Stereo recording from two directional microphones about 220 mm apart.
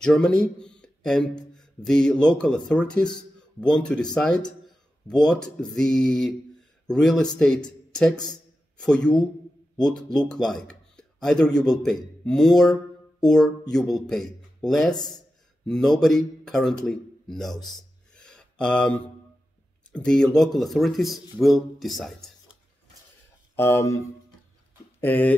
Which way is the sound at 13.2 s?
5° left (ahead or behind).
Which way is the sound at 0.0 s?
5° left (ahead or behind).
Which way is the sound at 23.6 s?
10° left (ahead or behind).